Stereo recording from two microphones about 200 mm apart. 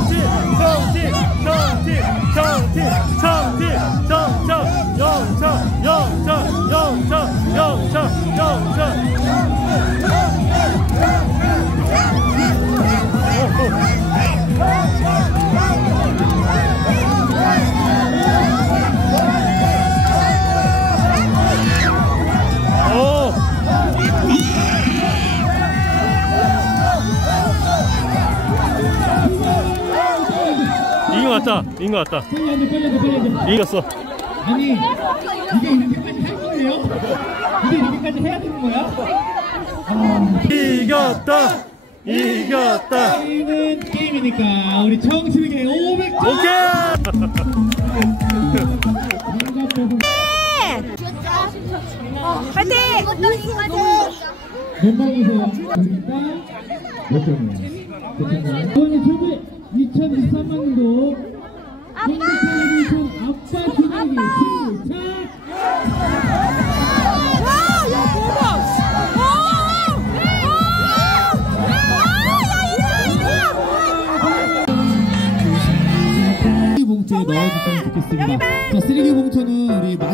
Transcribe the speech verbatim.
정치, 정치, 정치, 정치, 정청, 영청, 영청, 영청, 영청, 영청. 이긴 것 같다. 이긴 것 같다. 빨리 안 돼, 빨리 안 돼, 빨리 안 돼. 이겼어. 아니, 이게 이렇게까지 할 거예요? 이게 이렇게까지 해야 되는 거야? 아... 이겼다! 이겼다! 게임은 게임이니까 우리 정신에게 오백 점! 오케이! 어, 파이팅! 몇 방이세요? 일단 몇 점이에요? 오늘 준비! 이천이십삼 년도 행복한 아빠 주먹이 시작! 와! 야 대박! 와! 와! 야 이리와 이리와! 쓰레기 봉투에 넣어주시면 좋겠습니다. 자, 쓰레기 봉투는 우리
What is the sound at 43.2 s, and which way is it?
Speech, 55° left (ahead or behind).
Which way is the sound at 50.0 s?
Centre (ahead or behind).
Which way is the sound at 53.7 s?
35° right (ahead or behind).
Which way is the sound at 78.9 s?
20° left (ahead or behind).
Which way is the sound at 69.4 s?
35° right (ahead or behind).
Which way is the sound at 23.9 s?
35° right (ahead or behind).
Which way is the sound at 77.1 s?
5° left (ahead or behind).